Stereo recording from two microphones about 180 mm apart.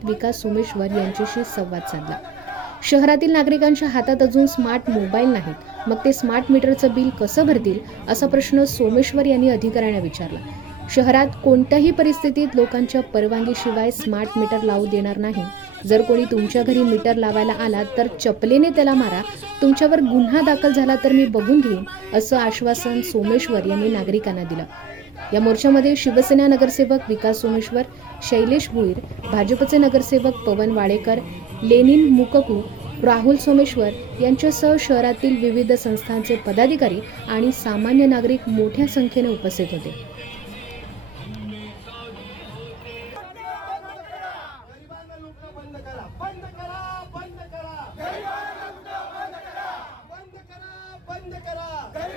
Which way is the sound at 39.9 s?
45° left (ahead or behind).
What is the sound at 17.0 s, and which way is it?
A woman's voice, 50° right (ahead or behind).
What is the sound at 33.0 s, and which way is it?
Speech, 50° right (ahead or behind).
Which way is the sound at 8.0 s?
55° right (ahead or behind).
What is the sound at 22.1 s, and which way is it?
Speech, 50° right (ahead or behind).